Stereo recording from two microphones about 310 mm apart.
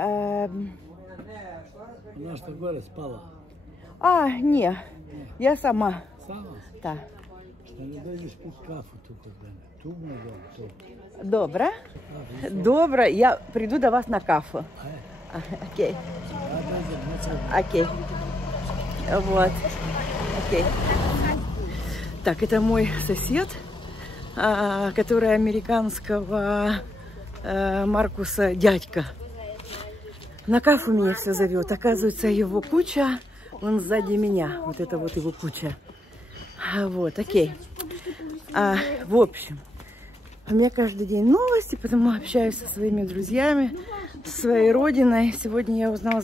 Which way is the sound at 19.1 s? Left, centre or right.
Centre.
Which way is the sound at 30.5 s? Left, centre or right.
Centre.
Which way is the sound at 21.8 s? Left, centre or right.
Centre.